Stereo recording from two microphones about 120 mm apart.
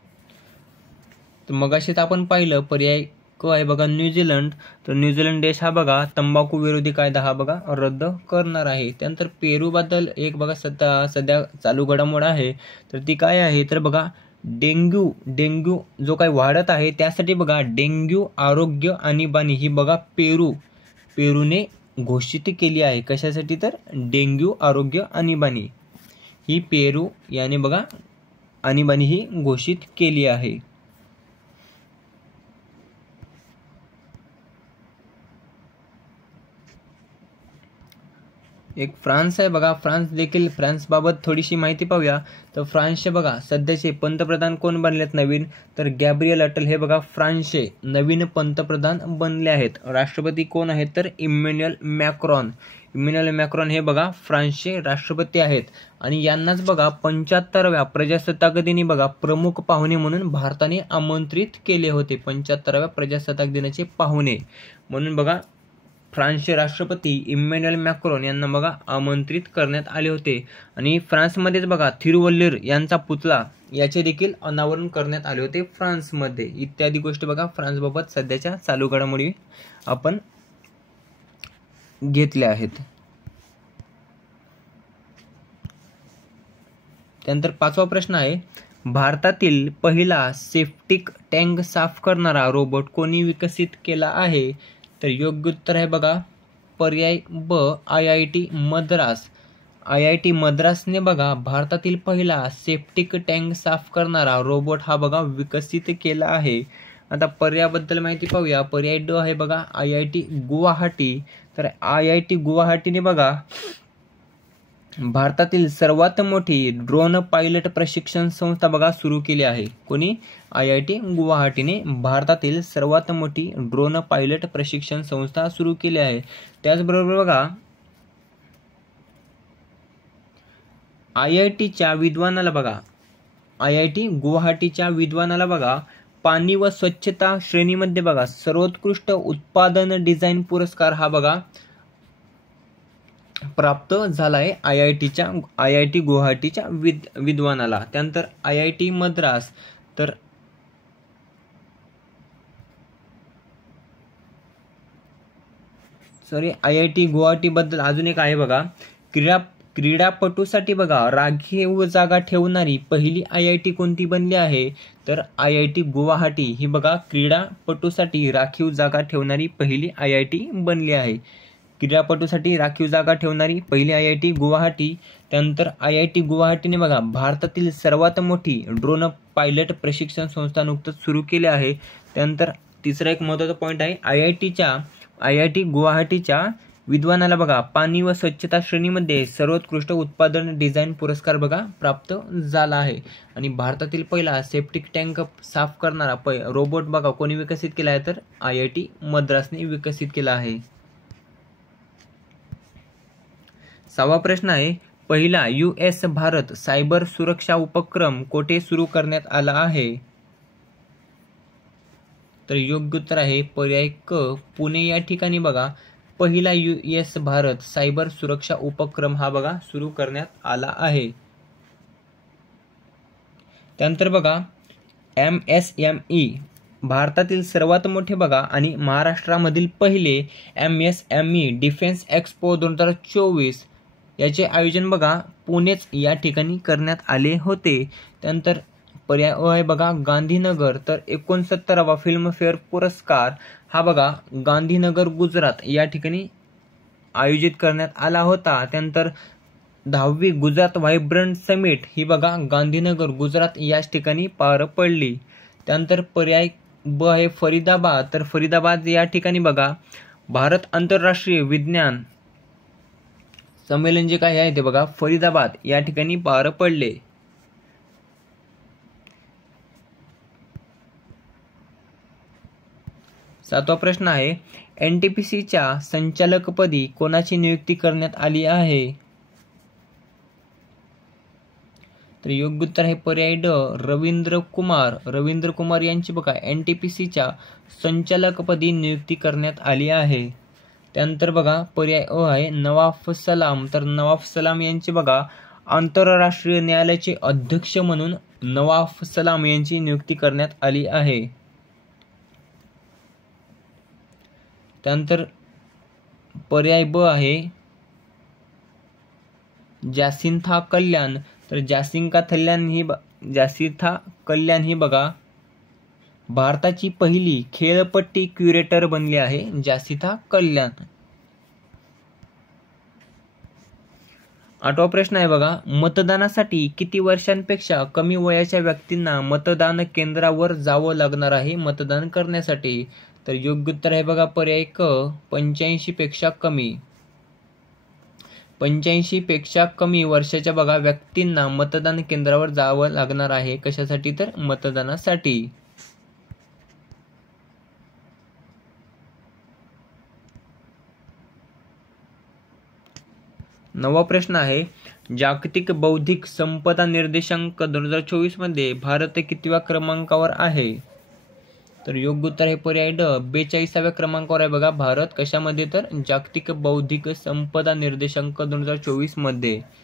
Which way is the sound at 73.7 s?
35° left (ahead or behind).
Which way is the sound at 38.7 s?
25° left (ahead or behind).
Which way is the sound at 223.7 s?
55° left (ahead or behind).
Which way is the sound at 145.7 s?
20° left (ahead or behind).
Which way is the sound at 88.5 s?
20° left (ahead or behind).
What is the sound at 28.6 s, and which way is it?
Speech, 30° left (ahead or behind).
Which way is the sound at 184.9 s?
15° left (ahead or behind).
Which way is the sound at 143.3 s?
35° left (ahead or behind).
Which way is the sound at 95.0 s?
50° left (ahead or behind).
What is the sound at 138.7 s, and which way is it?
Speech, 35° left (ahead or behind).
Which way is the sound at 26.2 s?
35° left (ahead or behind).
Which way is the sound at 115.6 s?
30° left (ahead or behind).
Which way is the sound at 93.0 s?
35° left (ahead or behind).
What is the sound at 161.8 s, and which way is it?
Speech, 30° left (ahead or behind).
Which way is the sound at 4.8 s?
15° left (ahead or behind).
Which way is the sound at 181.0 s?
20° left (ahead or behind).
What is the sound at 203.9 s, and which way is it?
Speech, 25° left (ahead or behind).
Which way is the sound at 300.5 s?
40° left (ahead or behind).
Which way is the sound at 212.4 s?
45° left (ahead or behind).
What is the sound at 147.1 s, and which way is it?
Speech, centre (ahead or behind).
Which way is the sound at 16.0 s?
30° left (ahead or behind).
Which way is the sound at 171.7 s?
40° left (ahead or behind).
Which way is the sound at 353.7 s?
25° left (ahead or behind).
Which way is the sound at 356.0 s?
30° left (ahead or behind).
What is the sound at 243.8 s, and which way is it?
Speech, 30° left (ahead or behind).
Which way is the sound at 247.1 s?
15° left (ahead or behind).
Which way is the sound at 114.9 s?
30° left (ahead or behind).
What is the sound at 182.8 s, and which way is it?
Speech, 5° left (ahead or behind).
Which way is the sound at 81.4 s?
35° left (ahead or behind).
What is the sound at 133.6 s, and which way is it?
Speech, 35° left (ahead or behind).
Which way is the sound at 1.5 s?
40° left (ahead or behind).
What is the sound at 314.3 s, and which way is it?
Speech, 30° left (ahead or behind).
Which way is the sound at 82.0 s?
30° left (ahead or behind).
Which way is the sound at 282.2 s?
45° left (ahead or behind).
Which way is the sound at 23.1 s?
30° left (ahead or behind).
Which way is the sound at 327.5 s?
35° left (ahead or behind).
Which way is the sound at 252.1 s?
40° left (ahead or behind).